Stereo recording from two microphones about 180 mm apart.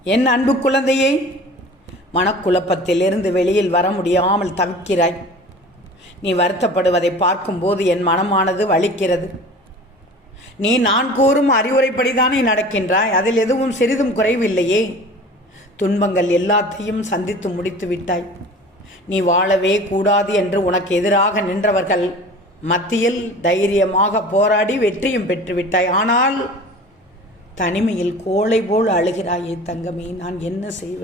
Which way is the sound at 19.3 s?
90° left.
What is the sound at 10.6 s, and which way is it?
A man's voice, 40° left (ahead or behind).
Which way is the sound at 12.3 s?
90° left.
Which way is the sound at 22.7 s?
90° left.